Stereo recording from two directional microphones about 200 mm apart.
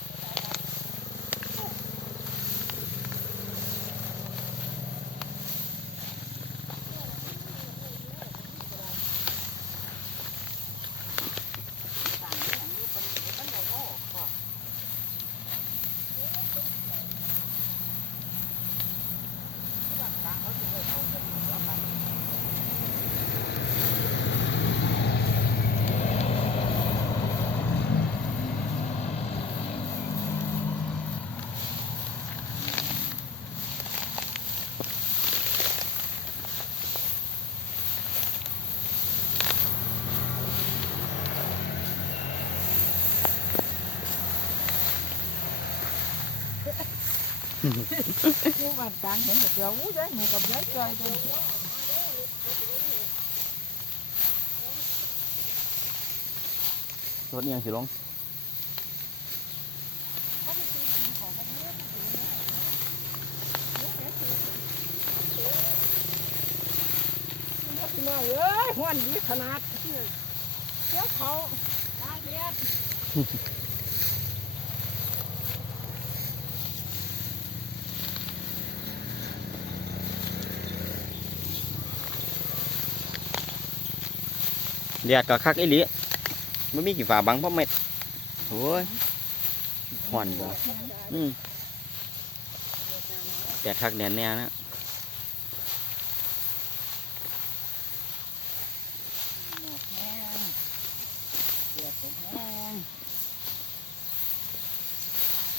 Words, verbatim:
Mua mà tặng những một giờ uống giấy một cặp giấy chơi thôi. Rốtยังสิลงน้อยเอ้ยห้วนดีขนาดเจ้าเขาตาเลียดแดดก็คักอีหลีไม่มีกี่ฝาบังเพราะเม็ดโอ้ยห่อนบ่อืมแดดคักแดดแน่นะ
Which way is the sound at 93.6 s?
Centre (ahead or behind).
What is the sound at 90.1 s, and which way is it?
Speech, 10° right (ahead or behind).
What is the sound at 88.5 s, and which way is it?
Speech, centre (ahead or behind).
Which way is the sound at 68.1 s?
15° right (ahead or behind).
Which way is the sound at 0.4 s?
5° left (ahead or behind).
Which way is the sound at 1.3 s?
10° right (ahead or behind).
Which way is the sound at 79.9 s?
55° right (ahead or behind).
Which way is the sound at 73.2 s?
Centre (ahead or behind).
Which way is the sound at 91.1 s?
20° right (ahead or behind).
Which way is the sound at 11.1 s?
5° right (ahead or behind).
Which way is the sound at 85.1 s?
Centre (ahead or behind).